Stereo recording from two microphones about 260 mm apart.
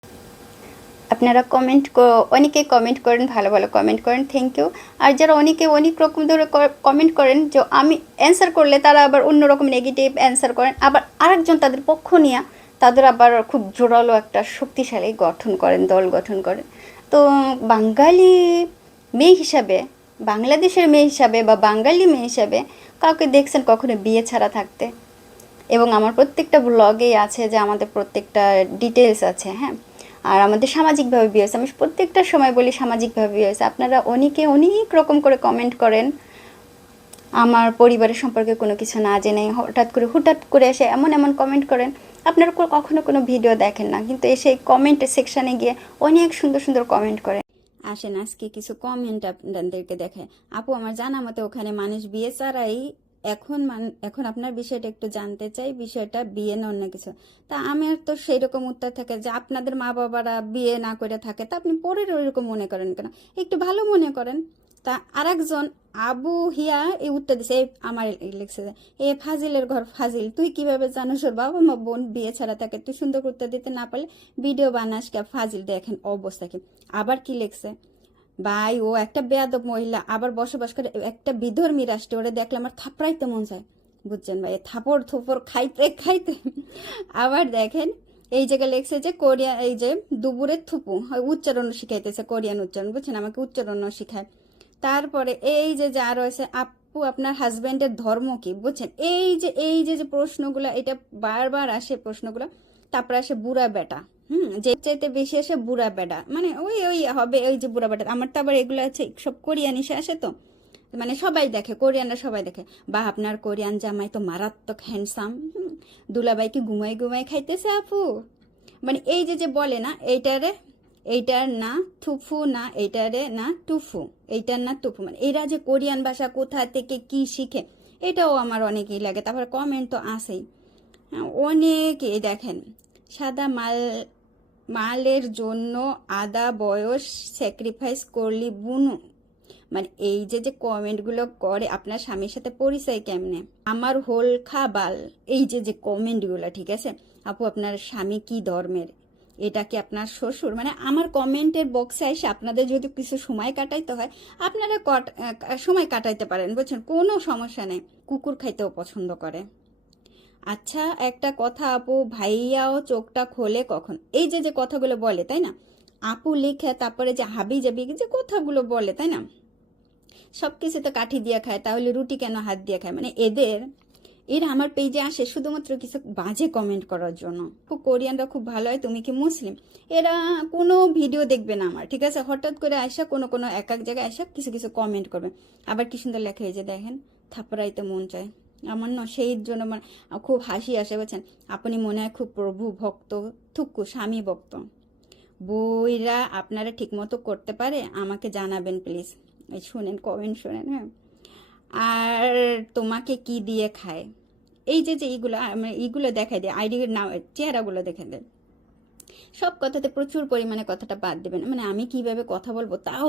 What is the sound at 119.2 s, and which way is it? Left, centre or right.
A woman's voice, centre.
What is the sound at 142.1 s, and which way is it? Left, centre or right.
Speech, centre.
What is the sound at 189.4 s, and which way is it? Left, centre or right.
A woman's voice, centre.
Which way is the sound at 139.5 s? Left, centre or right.
Centre.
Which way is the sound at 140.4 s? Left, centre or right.
Centre.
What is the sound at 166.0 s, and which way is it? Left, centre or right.
A woman's voice, centre.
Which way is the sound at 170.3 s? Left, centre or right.
Centre.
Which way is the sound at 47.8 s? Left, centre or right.
Centre.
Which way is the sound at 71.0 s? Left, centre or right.
Centre.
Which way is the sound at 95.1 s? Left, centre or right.
Centre.